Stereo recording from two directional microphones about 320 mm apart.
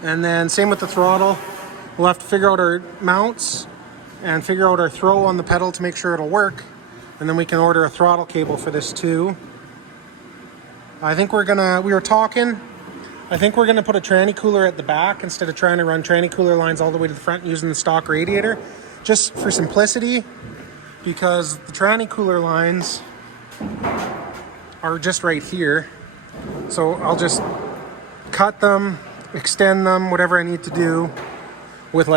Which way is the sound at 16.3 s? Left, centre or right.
Centre.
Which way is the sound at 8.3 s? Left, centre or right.
Centre.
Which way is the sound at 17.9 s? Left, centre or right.
Right.